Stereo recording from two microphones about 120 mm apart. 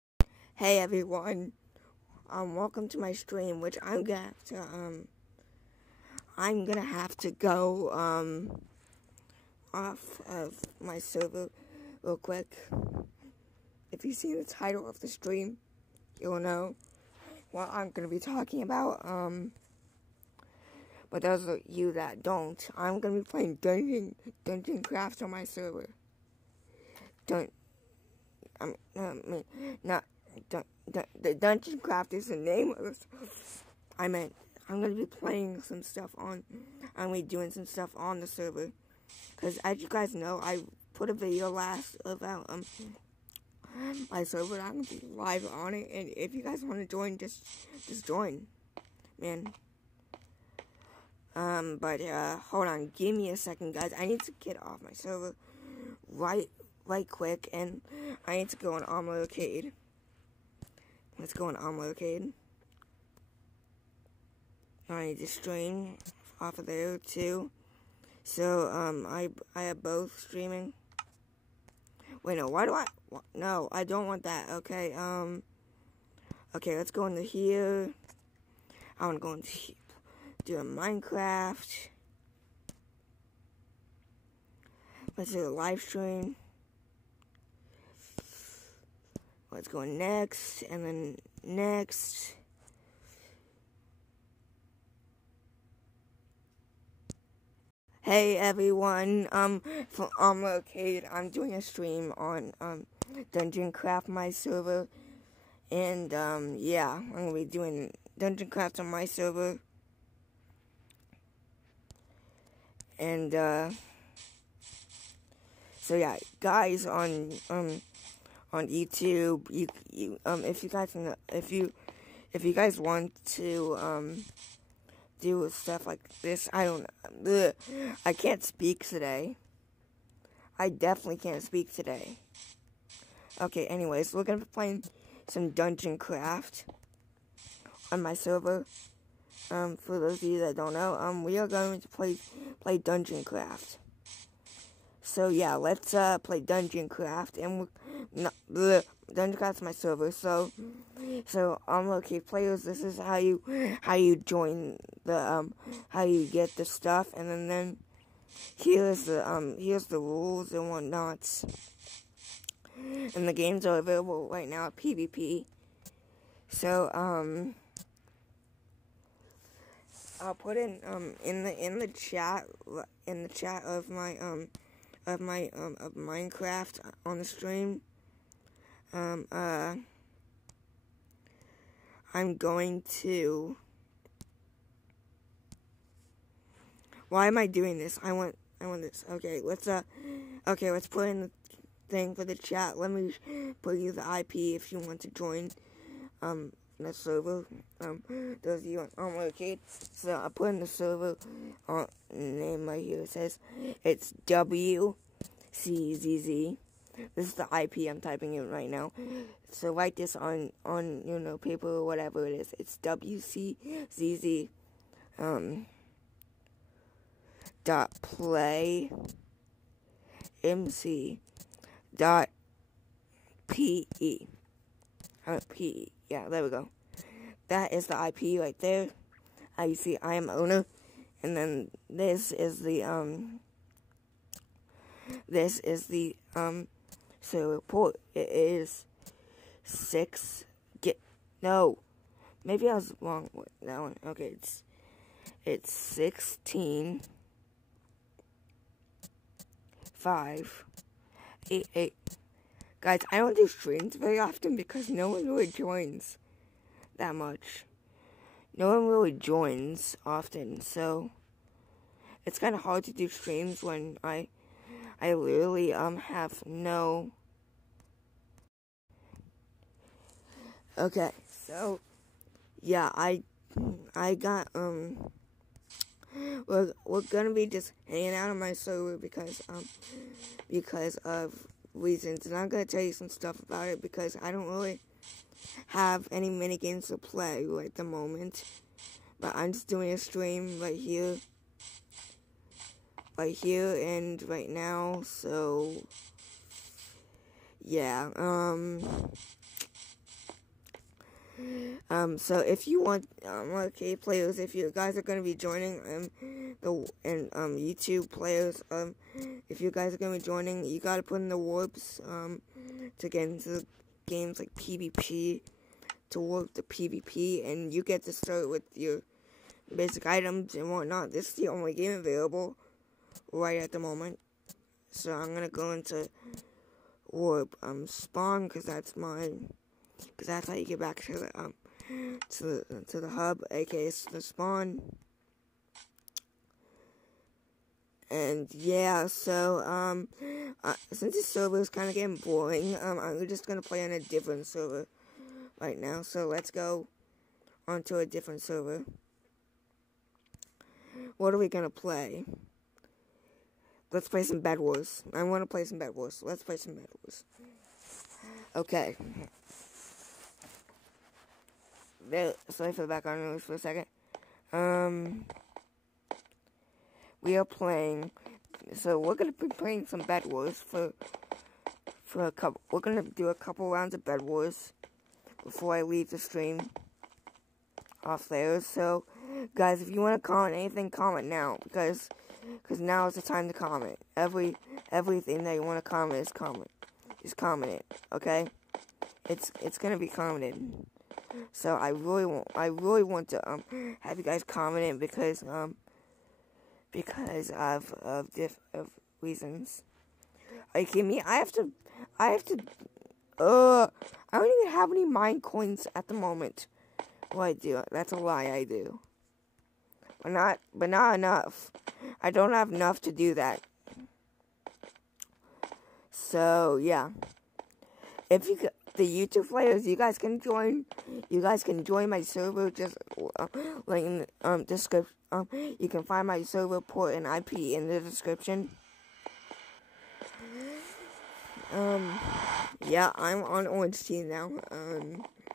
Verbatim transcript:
Hey everyone, um, welcome to my stream, which I'm gonna have to, um, I'm gonna have to go, um, off of my server real quick. If you see the title of the stream, you'll know what I'm gonna be talking about, um, but those of you that don't, I'm gonna be playing Dungeon, Dungeon Craft on my server. Don't, I mean, I mean not, Dun, dun, the Dungeon Craft is the name of this. I meant I'm gonna be playing some stuff on. I'm gonna be doing some stuff on the server. Cause as you guys know, I put a video last about um my server. I'm gonna be live on it, and if you guys want to join, just just join, man. Um, but uh, hold on, give me a second, guys. I need to get off my server right right quick, and I need to go on Armor Arcade. Let's go on Armor Arcade. I need to stream off of there too. So um, I I have both streaming. Wait, no. Why do I? No, I don't want that. Okay. Um. Okay, let's go into here. I want to go into do a Minecraft. Let's do a live stream. Let's go next, and then next. Hey everyone, um, for Armor Arcade, I'm doing a stream on, um, Dungeon Craft, my server, and, um, yeah, I'm gonna be doing Dungeon Craft on my server, and, uh, so yeah, guys on, um, on YouTube, you, you, um, if you guys, if you, if you guys want to, um, do stuff like this, I don't, ugh, I can't speak today. I definitely can't speak today. Okay, anyways, we're gonna be playing some Dungeon Craft on my server. Um, for those of you that don't know, um, we are going to play, play Dungeon Craft. So yeah, let's uh play Dungeon Craft, and we're not bleh, Dungeon Craft's my server. So, so um, okay, players, this is how you how you join the um how you get the stuff, and then then here's the um here's the rules and whatnot. And the games are available right now at PvP. So um, I'll put in um in the in the chat in the chat of my um. of my, um, of Minecraft on the stream, um, uh, I'm going to, why am I doing this? I want, I want this, okay, let's, uh, okay, let's put in the thing for the chat. Let me put you the I P if you want to join, um, the server, um, those of you on Armor Arcade. So I put in the server uh, name right here. It says it's W C Z Z. This is the I P I'm typing in right now. So write this on on you know paper or whatever it is. It's W C Z Z um dot play M C dot P E. Uh, P E. Yeah, there we go. That is the I P right there. As you see, I am owner, and then this is the um, This is the, um, so it is six, get, no, maybe I was wrong with that one. Okay, it's, it's sixteen, five, eight, eight. Guys, I don't do streams very often because no one really joins that much. No one really joins often, so it's kind of hard to do streams when I, I literally um have no. Okay, so yeah, I, I got um. We're we're gonna be just hanging out on my server because um because of reasons, and I'm gonna tell you some stuff about it because I don't really have any mini games to play right at the moment. But I'm just doing a stream right here, right here, and right now. So yeah, um, um. So if you want um arcade players, if you guys are gonna be joining um the and um YouTube players, um, if you guys are gonna be joining, you gotta put in the warps um to get into games like PvP, to warp the PvP, and you get to start with your basic items and whatnot. This is the only game available right at the moment, so I'm gonna go into warp um spawn because that's mine, because that's how you get back to the um to the to the hub, aka the spawn. And yeah, so um uh, since this server is kind of getting boring, um I'm just gonna play on a different server right now. So let's go onto a different server. What are we gonna play? Let's play some Bed Wars. I want to play some Bed Wars. So let's play some Bed Wars. Okay. There, sorry for the background noise for a second. Um, we are playing. So we're gonna be playing some Bed Wars for for a couple. We're gonna do a couple rounds of Bed Wars before I leave the stream off there. So, guys, if you want to comment anything, comment now because because now is the time to comment. Every everything that you want to comment is comment. Just comment it, okay? It's it's gonna be commented. So I really want I really want to um have you guys comment it because um because of of diff of reasons. Are you kidding me? I have to I have to uh I don't even have any mine coins at the moment. Well, I do. That's a lie. I do, but not but not enough. I don't have enough to do that. So yeah, if you the YouTube players, you guys can join. You guys can join my server. Just uh, like in the um, description. Um, you can find my server port and I P in the description. Um, yeah, I'm on Orange Team now. Um,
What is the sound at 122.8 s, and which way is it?
Speech, 10° left (ahead or behind).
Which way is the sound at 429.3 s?
65° right (ahead or behind).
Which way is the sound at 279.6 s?
65° right (ahead or behind).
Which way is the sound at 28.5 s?
20° left (ahead or behind).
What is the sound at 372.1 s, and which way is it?
Speech, 15° left (ahead or behind).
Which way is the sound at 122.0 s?
10° left (ahead or behind).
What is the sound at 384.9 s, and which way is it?
Speech, 15° left (ahead or behind).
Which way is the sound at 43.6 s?
15° left (ahead or behind).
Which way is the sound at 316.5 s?
10° left (ahead or behind).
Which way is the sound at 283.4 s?
25° left (ahead or behind).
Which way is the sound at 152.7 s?
15° left (ahead or behind).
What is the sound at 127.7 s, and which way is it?
Speech, 15° left (ahead or behind).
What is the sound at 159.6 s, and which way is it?
Speech, 15° left (ahead or behind).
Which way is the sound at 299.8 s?
70° right (ahead or behind).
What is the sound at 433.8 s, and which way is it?
Speech, 10° left (ahead or behind).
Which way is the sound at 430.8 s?
65° right (ahead or behind).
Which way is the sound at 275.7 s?
15° left (ahead or behind).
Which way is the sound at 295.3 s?
25° left (ahead or behind).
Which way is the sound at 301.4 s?
15° left (ahead or behind).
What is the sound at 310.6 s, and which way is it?
Speech, 15° left (ahead or behind).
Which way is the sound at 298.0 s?
15° left (ahead or behind).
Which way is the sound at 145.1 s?
15° left (ahead or behind).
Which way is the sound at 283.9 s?
10° left (ahead or behind).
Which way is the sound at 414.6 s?
65° right (ahead or behind).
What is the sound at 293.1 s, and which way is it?
Speech, 15° left (ahead or behind).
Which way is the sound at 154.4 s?
25° left (ahead or behind).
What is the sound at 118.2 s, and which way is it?
Speech, 15° left (ahead or behind).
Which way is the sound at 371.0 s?
70° right (ahead or behind).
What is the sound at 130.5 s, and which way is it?
Speech, 25° left (ahead or behind).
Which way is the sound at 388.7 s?
65° right (ahead or behind).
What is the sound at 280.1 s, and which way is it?
Speech, 65° right (ahead or behind).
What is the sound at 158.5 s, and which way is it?
Speech, 15° left (ahead or behind).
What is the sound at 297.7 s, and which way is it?
Speech, 15° left (ahead or behind).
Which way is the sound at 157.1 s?
30° left (ahead or behind).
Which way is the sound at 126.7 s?
20° left (ahead or behind).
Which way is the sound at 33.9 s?
20° left (ahead or behind).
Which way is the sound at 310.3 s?
30° left (ahead or behind).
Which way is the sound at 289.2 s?
15° left (ahead or behind).